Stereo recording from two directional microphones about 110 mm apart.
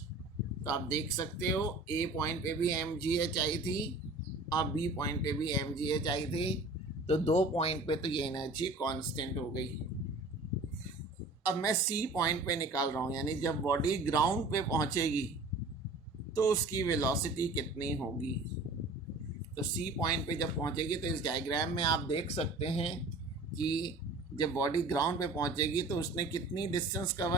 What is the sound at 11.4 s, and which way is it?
Speech, 35° left (ahead or behind).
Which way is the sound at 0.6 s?
35° left (ahead or behind).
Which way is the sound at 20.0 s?
40° left (ahead or behind).